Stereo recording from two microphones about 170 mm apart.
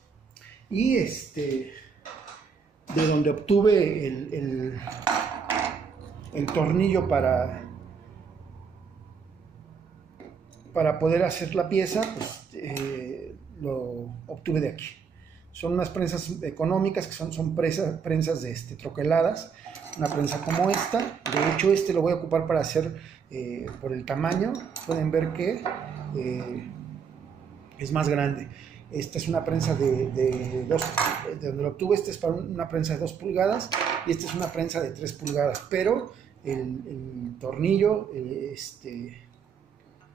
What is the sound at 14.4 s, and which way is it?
Speech, 15° left (ahead or behind).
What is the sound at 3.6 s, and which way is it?
Speech, 20° left (ahead or behind).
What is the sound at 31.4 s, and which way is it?
Speech, 5° right (ahead or behind).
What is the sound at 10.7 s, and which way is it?
Speech, 10° left (ahead or behind).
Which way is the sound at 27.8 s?
5° right (ahead or behind).